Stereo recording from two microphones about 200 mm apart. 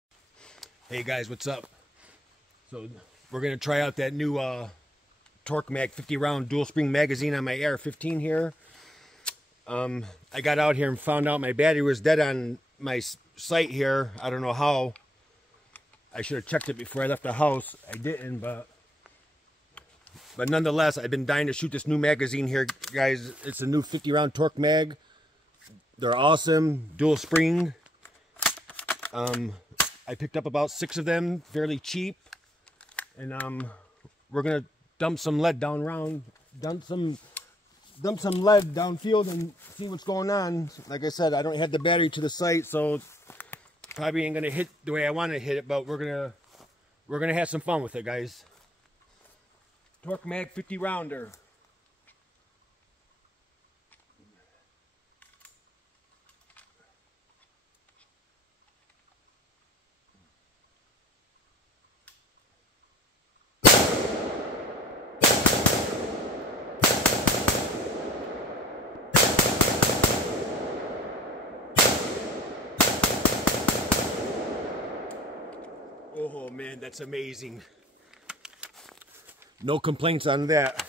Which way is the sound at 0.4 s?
Centre (ahead or behind).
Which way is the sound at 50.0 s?
5° left (ahead or behind).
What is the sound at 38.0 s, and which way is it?
Speech, 15° left (ahead or behind).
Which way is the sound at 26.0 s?
25° right (ahead or behind).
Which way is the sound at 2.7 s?
5° right (ahead or behind).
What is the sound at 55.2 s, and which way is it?
Computer keyboard, 5° left (ahead or behind).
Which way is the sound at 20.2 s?
Centre (ahead or behind).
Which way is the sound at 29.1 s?
5° left (ahead or behind).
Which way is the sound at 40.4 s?
15° left (ahead or behind).